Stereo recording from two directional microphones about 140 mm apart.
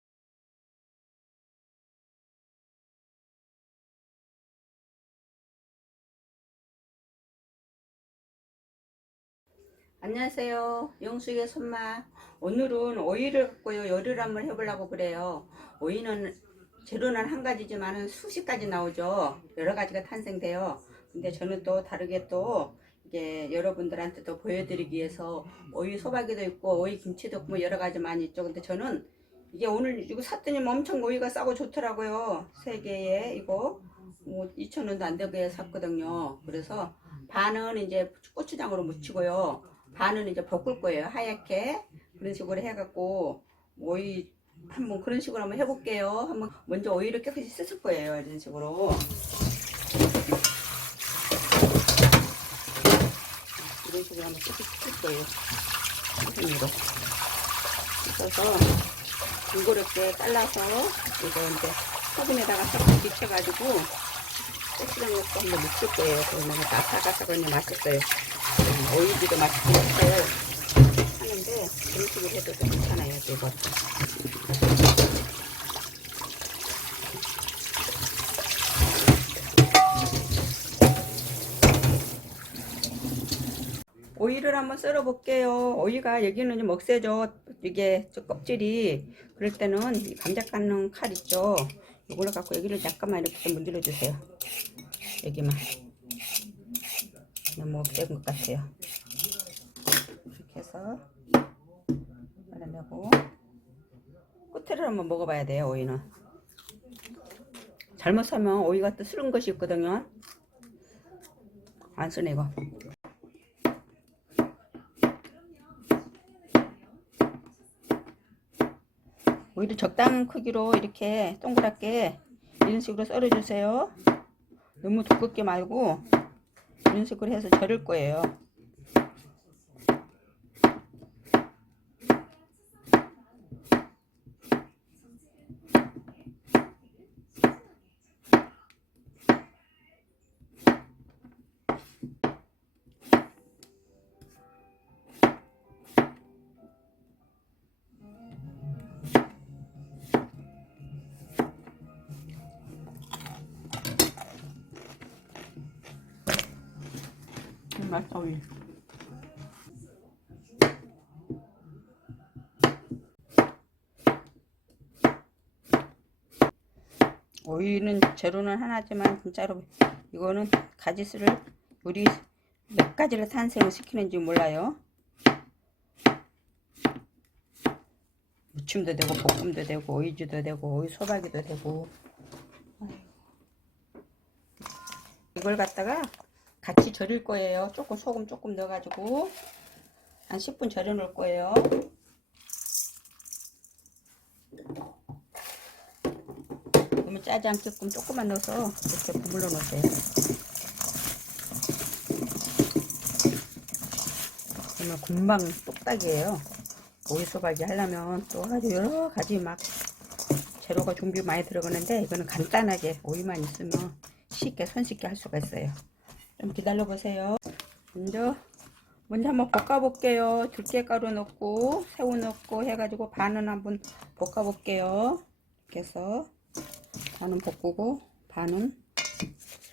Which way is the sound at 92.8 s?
15° left (ahead or behind).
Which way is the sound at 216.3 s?
35° left (ahead or behind).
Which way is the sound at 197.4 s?
35° left (ahead or behind).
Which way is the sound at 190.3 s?
35° left (ahead or behind).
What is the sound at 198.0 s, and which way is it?
Speech, 5° left (ahead or behind).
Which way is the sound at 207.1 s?
15° left (ahead or behind).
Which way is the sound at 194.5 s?
45° left (ahead or behind).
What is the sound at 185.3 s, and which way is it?
Speech, 20° left (ahead or behind).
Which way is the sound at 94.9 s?
10° left (ahead or behind).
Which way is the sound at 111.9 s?
5° right (ahead or behind).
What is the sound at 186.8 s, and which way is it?
Speech, 25° left (ahead or behind).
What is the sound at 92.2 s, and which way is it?
Speech, 5° right (ahead or behind).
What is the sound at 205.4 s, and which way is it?
Speech, 25° left (ahead or behind).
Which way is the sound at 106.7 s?
5° right (ahead or behind).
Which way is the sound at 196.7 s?
55° left (ahead or behind).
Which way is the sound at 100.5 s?
10° right (ahead or behind).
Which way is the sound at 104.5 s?
10° left (ahead or behind).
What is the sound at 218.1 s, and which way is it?
Speech, 10° right (ahead or behind).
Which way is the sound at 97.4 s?
10° left (ahead or behind).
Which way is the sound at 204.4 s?
10° left (ahead or behind).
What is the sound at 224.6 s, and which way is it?
Speech, 45° right (ahead or behind).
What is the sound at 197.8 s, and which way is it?
Speech, 20° left (ahead or behind).